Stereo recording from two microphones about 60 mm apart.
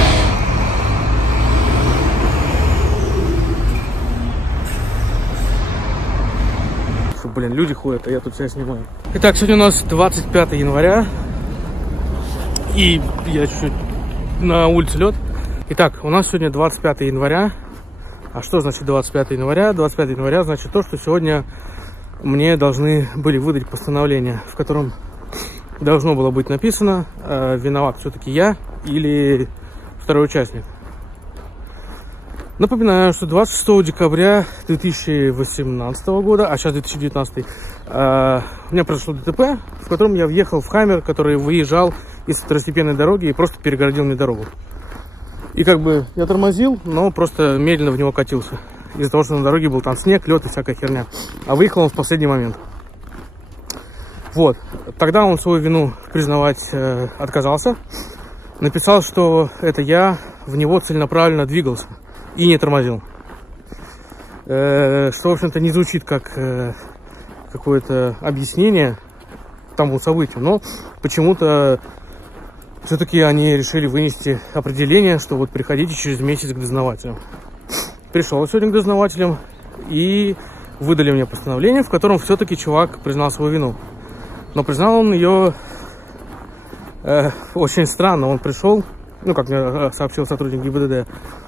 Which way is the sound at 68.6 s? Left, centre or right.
Right.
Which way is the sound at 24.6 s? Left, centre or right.
Right.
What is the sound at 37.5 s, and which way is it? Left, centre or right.
Speech, right.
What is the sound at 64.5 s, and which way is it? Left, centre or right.
Speech, right.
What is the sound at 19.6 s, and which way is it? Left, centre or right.
Speech, right.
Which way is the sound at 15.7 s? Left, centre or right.
Right.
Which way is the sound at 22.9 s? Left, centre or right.
Right.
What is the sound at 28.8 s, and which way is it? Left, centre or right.
Speech, right.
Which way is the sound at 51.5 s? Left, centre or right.
Right.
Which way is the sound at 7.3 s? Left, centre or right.
Right.